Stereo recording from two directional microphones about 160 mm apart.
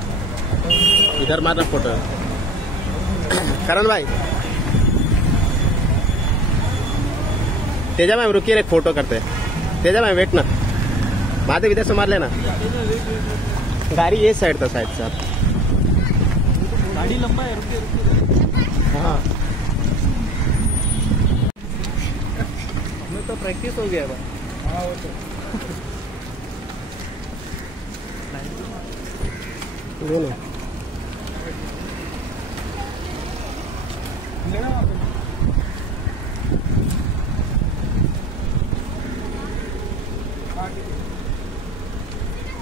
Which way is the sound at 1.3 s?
30° left (ahead or behind).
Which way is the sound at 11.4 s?
Centre (ahead or behind).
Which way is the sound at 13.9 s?
Centre (ahead or behind).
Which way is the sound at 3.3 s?
25° left (ahead or behind).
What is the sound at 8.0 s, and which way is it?
Speech, 5° left (ahead or behind).